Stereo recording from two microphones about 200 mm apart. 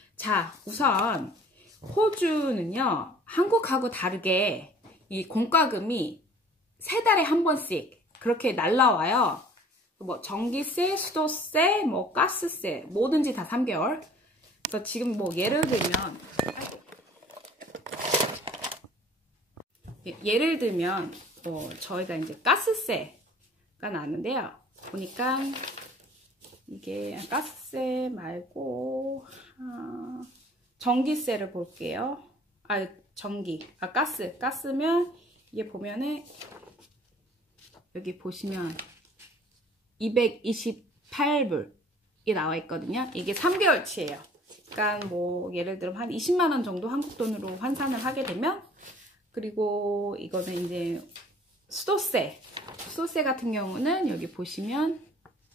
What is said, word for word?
자, 우선 호주는요, 한국하고 다르게 이 공과금이 세 달에 한 번씩 그렇게 날라와요. 뭐 전기세, 수도세, 뭐 가스세, 뭐든지 다 삼 개월. 그래서 지금 뭐 예를 들면 예를 들면 뭐 저희가 이제 가스세가 나는데요. 보니까 이게 가스세 말고 아, 전기세를 볼게요. 아, 전기, 아 가스, 가스면 이게 보면은 여기 보시면 이백이십팔 불이 나와 있거든요. 이게 삼 개월치예요. 그러니까 뭐 예를 들어 한 이십만 원 정도 한국 돈으로 환산을 하게 되면, 그리고 이거는 이제 수도세, 수도세 같은 경우는 여기 보시면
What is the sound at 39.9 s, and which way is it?
A woman's voice, centre (ahead or behind).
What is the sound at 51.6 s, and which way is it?
Speech, centre (ahead or behind).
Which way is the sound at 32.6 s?
Centre (ahead or behind).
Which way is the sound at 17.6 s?
40° right (ahead or behind).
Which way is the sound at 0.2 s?
10° left (ahead or behind).